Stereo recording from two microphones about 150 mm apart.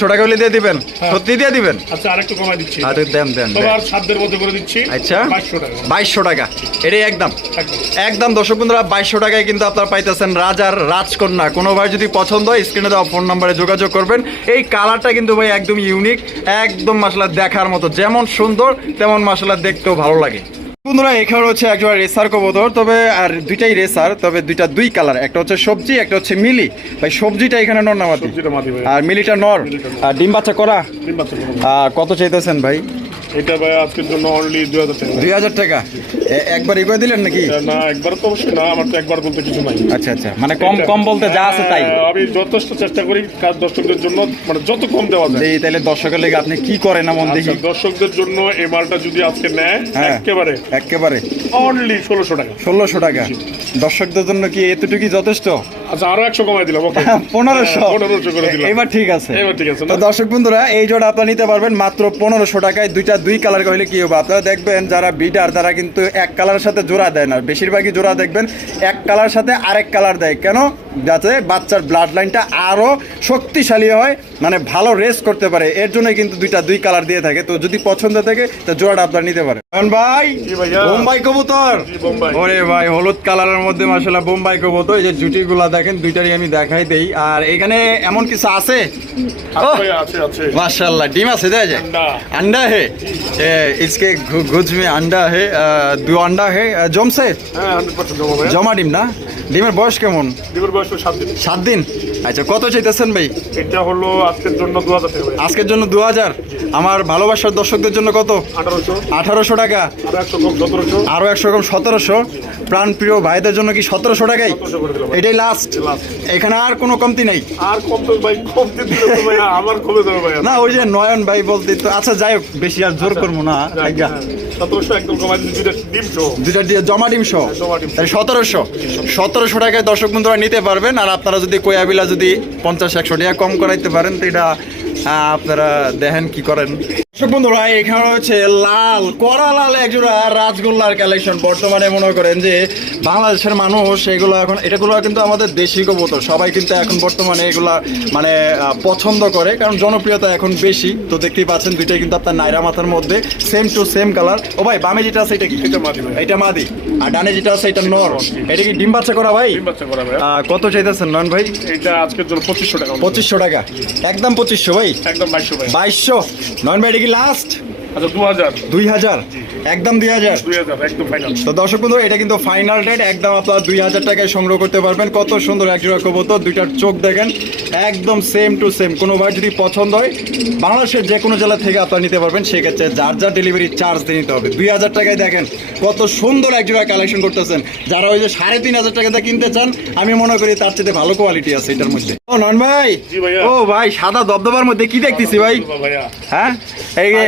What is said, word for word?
টাকা হলে দিয়ে দিবেন, সত্যি দিয়ে দিবেন? আচ্ছা আরেকটু কমাই দিচ্ছি। আরে দেন দেন সবার সাধ্যের মধ্যে করে দিচ্ছি। আচ্ছা বাইশশো টাকা, বাইশশো টাকা এটাই একদম একদম দর্শক বন্ধুরা বাইশশো টাকায় কিন্তু আপনারা পাইতেছেন রাজার রাজকন্যা। কোনো ভাই যদি পছন্দ হয় স্ক্রিনে দেওয়া ফোন নাম্বারে যোগাযোগ করবেন। এই কালারটা কিন্তু ভাই একদম ইউনিক, একদম মাশাআল্লাহ দেখার মতো, যেমন সুন্দর তেমন মাশাআল্লাহ দেখতেও ভালো লাগে। বন্ধুরা এখানে হচ্ছে একবার রেসার কবুতর, তবে আর দুইটাই রেসার, তবে দুইটা দুই কালার, একটা হচ্ছে সবজি একটা হচ্ছে মিলি। ভাই সবজিটা এখানে নর না মাদি, আর মিলিটা নর। আর ডিম বাচ্চা করা, আর কত চাইতেছেন ভাই? এটা ভাই আজকের জন্য অনলি দুই হাজার টাকা। দুই হাজার টাকা একবার এগিয়ে দিলেন নাকি? না একবার তো অবশ্যই না, আমার তো একবার বলতে কিছু নাই। আচ্ছা আচ্ছা, মানে কম কম বলতে যা আছে তাই। আমি যথেষ্ট চেষ্টা করি কাজ দর্শকদের জন্য, মানে যত কম দেওয়া যায়। এই তাহলে দর্শকের লেগে আপনি কি করেন এমন দেখি? দর্শকদের জন্য এই মালটা যদি আজকে নেয় একেবারে একেবারে অনলি ষোলোশো টাকা। ষোলোশো টাকা দর্শকদের জন্য কি এতটুকুই যথেষ্ট? আচ্ছা আরো একশো কমাই দিলাম, পনেরোশো পনেরোশো করে দিলাম। এবার ঠিক আছে, এবার ঠিক আছে। তো দর্শক বন্ধুরা এই জোড়া আপনারা নিতে পারবেন মাত্র পনেরোশো টাকায়। দুইটা দুই কালার কইলে কি হবে? আপনারা দেখবেন যারা বিডার তারা কিন্তু এক কালারের সাথে জোড়া দেয় না, বেশিরভাগই জোড়া দেখবেন এক কালার সাথে আরেক কালার দেয়। কেন? যাতে বাচ্চার ব্লাড লাইনটা আরো শক্তিশালী হয়, মানে ভালো রেস করতে পারে, এর জন্য কিন্তু দুইটা দুই কালার দিয়ে থাকে। তো যদি পছন্দ থাকে তো জোড়াটা আপনারা নিতে পারেন। ভাই বোম্বাই কবুতর, ওরে ভাই হলুদ কালারের মধ্যে মাশাআল্লাহ বোম্বাই কবুতর। এই যে জুটিগুলা দেখেন দুইটারই আমি দেখাই দেই। আর এখানে এমন কিছু আছে माशाल्लाह, ডিম আছে दे जाए अंडा है, इसके गुज में अंडा है, दो अंडा है जम से जमा ডিম না? ডিমের বয়স কেমন? ডিমের বয়স সাত দিন। সাত দিন আচ্ছা, কত চাইতেছেন ভাই? এটা হলো আজকের জন্য দুই হাজার টাকা। আজকের জন্য দুই হাজার। আমার ভালোবাসার দর্শকদের জন্য কত? আঠারোশো। আঠারোশো টাকা। আরো একশো কম সতেরোশো। প্রাণ প্রিয় ভাইদের জন্য কি সতেরোশো টাকাই এটাই লাস্ট? এখানে আর কোনো কমতি নাই? আর কমতো ভাই, কমতি দিলে তো ভাই আমার কমে যাবে ভাই। না ওই যে নয়ন ভাই বলতে তো আচ্ছা যাই হোক, বেশি আর জোর করবো না। আজ্ঞা সতেরোশো একদম কমাই দিচ্ছি, দুইটা ডিম সহ, দুইটা জমা ডিম সহ তাই সতেরোশো। সতেরোশো টাকায় দর্শক বন্ধুরা নিতে পারবেন। আর আপনারা যদি কোয়াবিলা যদি পঞ্চাশ একশো টাকা কম করাইতে পারেন তো এটা আপনারা দেখেন কি করেন। দর্শক বন্ধুরা এখানে হচ্ছে লাল কড়া লাল একজোড়া রাজগোল্লার কালেকশন। বর্তমানে মনে করেন যে বাংলাদেশের মানুষ এগুলো এখন, এটাগুলো কিন্তু আমাদের দেশি কবুতর, সবাই কিন্তু এখন বর্তমানে এগুলা মানে পছন্দ করে, কারণ জনপ্রিয়তা এখন বেশি। তো দেখতেই পাচ্ছেন দুইটাই কিন্তু আপনার নাইরা মাথার মধ্যে সেম টু সেম কালার। ও ভাই বামে যেটা আছে এটা কি? এটা মাদি। এটা মাদি। আর ডানে যেটা আছে এটা নর। এটা কি ডিম বাচ্চা করা ভাই? ডিম বাচ্চা করা ভাই। কত চাইতেছেন নন ভাই? এটা আজকের জন্য পঁচিশশো টাকা। পঁচিশশো টাকা একদম পঁচিশশো ভাই, একদম বাইশশো ভাই। বাইশশো নন ভাই। এটা কি লাস্ট? আচ্ছা দুই হাজার। দুই হাজার একদম দুই হাজার। দুই হাজার একদম ফাইনাল। তো দর্শক বন্ধু এটা কিন্তু ফাইনাল রেট, একদম আপনারা দুই হাজার টাকায় সংগ্রহ করতে পারবেন। কত সুন্দর একজোড়া কবুতর, দুইটার চোখ দেখেন একদম সেম টু সেম। কোনো ভাই যদি পছন্দ হয় বাংলাদেশের যে কোনো জেলা থেকে আপনারা নিতে পারবেন, সেক্ষেত্রে যার যার ডেলিভারি চার্জ দিয়ে নিতে হবে। দুই হাজার টাকায় দেখেন কত সুন্দর একজোড়া কালেকশন করতেছেন। যারা ওই যে সাড়ে তিন হাজার টাকাতে কিনতে চান, আমি মনে করি তার চেয়ে ভালো কোয়ালিটি আছে এটার মধ্যে। ও নন ভাই, ও ভাই সাদা দবদবার মধ্যে কি দেখতেছি ভাই? হ্যাঁ এই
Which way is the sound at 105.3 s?
10° right (ahead or behind).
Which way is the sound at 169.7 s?
60° right (ahead or behind).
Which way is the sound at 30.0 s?
35° left (ahead or behind).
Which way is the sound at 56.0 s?
65° left (ahead or behind).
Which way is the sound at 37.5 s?
60° left (ahead or behind).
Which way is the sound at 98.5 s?
15° right (ahead or behind).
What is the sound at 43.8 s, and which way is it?
A man's voice, 75° left (ahead or behind).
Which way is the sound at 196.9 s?
5° right (ahead or behind).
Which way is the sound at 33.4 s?
60° left (ahead or behind).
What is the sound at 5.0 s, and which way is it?
Speech, 5° right (ahead or behind).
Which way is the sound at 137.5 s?
50° right (ahead or behind).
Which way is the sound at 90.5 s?
5° left (ahead or behind).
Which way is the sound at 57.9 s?
60° left (ahead or behind).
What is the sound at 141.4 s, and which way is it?
A man's voice, 60° right (ahead or behind).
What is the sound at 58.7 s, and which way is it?
A man's voice, 10° right (ahead or behind).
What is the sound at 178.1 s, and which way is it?
A man's voice, 45° right (ahead or behind).